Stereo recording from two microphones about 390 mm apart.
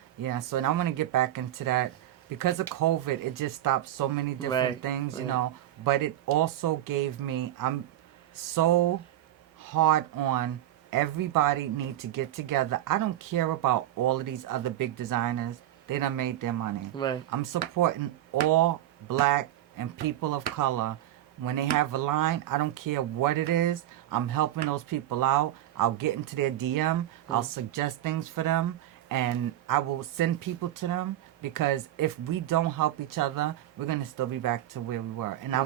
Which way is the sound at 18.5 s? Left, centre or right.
Right.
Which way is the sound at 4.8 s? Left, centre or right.
Right.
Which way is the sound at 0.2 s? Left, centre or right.
Right.